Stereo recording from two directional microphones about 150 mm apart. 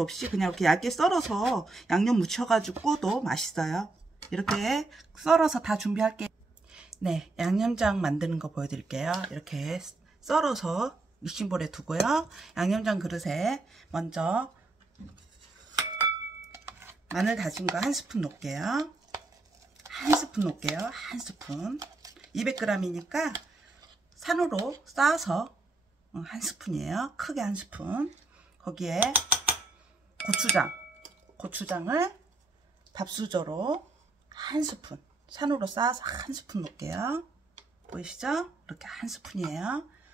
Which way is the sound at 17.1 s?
Centre (ahead or behind).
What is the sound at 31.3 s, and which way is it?
Speech, 10° right (ahead or behind).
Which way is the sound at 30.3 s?
Centre (ahead or behind).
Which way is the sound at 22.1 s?
5° right (ahead or behind).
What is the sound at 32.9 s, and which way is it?
Speech, 30° right (ahead or behind).